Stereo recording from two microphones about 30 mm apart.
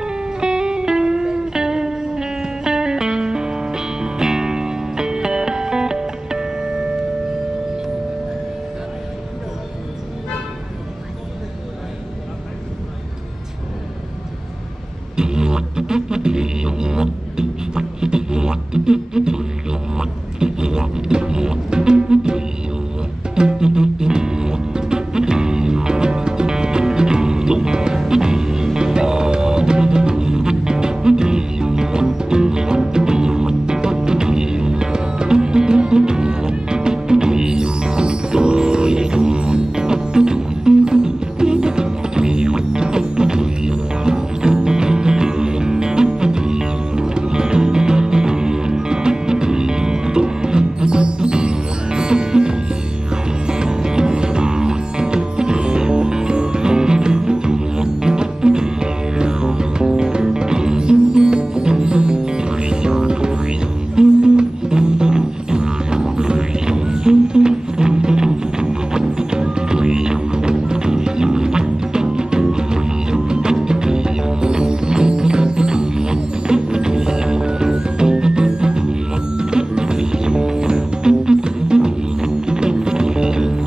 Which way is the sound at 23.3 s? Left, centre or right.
Right.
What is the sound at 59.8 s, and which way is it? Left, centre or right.
Music, right.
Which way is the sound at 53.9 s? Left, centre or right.
Right.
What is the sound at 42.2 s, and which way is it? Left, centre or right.
Music, right.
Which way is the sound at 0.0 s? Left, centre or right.
Right.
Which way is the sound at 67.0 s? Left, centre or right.
Right.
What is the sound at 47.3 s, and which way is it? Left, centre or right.
Music, right.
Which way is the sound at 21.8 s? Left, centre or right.
Right.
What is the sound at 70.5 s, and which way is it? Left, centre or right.
Music, right.